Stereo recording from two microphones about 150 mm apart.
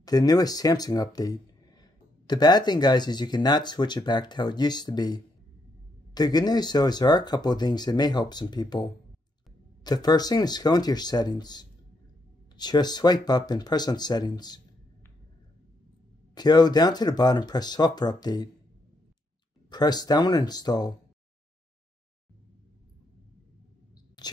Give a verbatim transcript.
the newest Samsung update. The bad thing, guys, is you cannot switch it back to how it used to be. The good news, though, is there are a couple of things that may help some people. The first thing is go into your settings. Just swipe up and press on settings. Go down to the bottom, press software update. Press download and install.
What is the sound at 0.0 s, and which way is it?
Speech, 25° left (ahead or behind).